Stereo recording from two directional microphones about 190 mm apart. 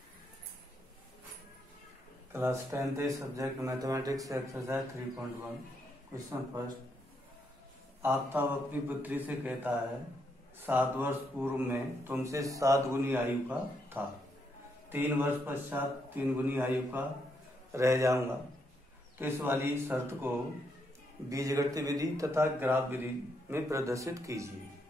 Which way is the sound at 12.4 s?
15° right (ahead or behind).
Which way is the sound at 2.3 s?
15° right (ahead or behind).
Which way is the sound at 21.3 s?
15° right (ahead or behind).